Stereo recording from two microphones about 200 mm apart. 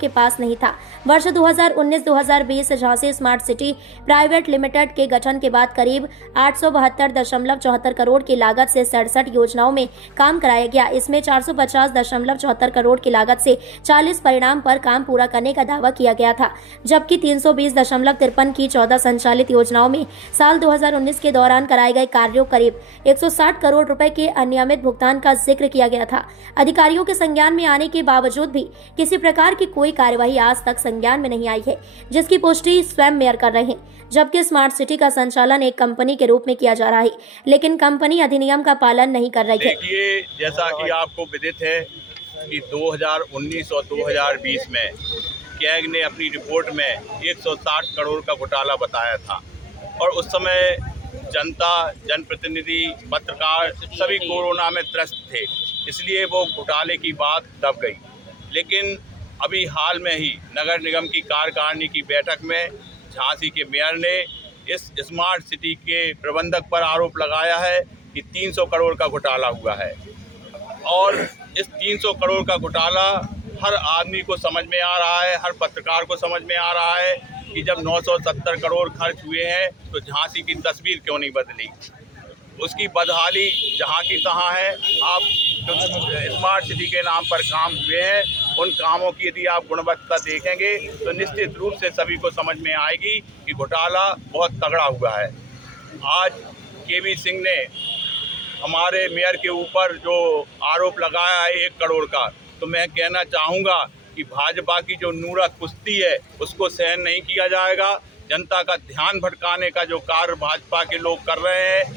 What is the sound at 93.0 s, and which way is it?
Speech, 70° right (ahead or behind).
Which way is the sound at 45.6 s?
5° right (ahead or behind).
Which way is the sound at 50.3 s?
5° right (ahead or behind).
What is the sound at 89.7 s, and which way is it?
A man's voice, 10° right (ahead or behind).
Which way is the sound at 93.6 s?
10° right (ahead or behind).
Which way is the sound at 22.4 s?
35° right (ahead or behind).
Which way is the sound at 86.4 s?
5° right (ahead or behind).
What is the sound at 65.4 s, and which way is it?
Speech, 70° right (ahead or behind).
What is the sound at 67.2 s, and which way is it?
Speech, 5° right (ahead or behind).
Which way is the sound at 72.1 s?
5° right (ahead or behind).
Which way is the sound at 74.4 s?
5° right (ahead or behind).